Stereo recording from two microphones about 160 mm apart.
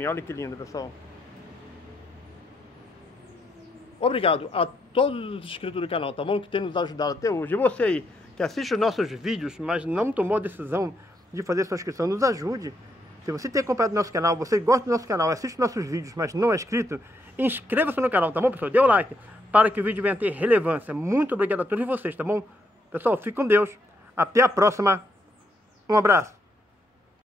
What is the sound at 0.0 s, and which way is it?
A man's voice, 15° left (ahead or behind).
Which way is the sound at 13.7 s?
20° right (ahead or behind).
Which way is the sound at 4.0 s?
35° left (ahead or behind).